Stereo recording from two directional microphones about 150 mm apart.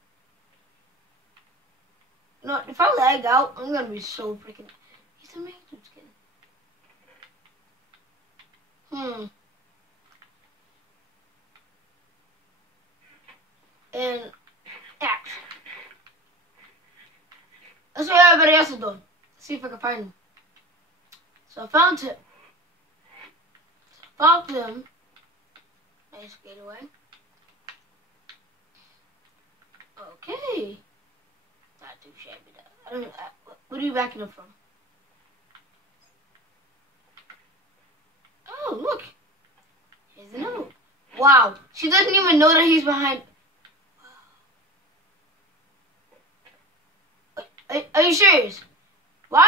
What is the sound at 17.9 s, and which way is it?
A man's voice, 20° right (ahead or behind).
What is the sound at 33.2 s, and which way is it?
Chicken, 20° right (ahead or behind).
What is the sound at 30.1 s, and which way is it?
A child's voice, 20° right (ahead or behind).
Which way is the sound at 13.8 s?
20° right (ahead or behind).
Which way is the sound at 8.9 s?
20° right (ahead or behind).